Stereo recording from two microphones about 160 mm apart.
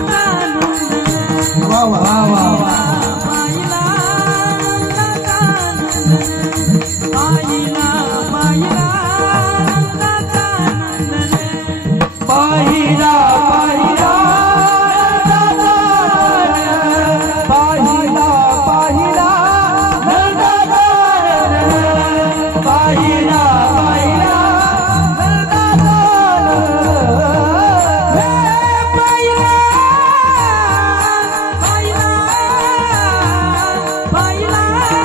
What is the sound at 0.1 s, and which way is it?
Music, 20° right (ahead or behind).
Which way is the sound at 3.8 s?
20° right (ahead or behind).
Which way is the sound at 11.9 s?
20° right (ahead or behind).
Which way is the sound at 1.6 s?
20° right (ahead or behind).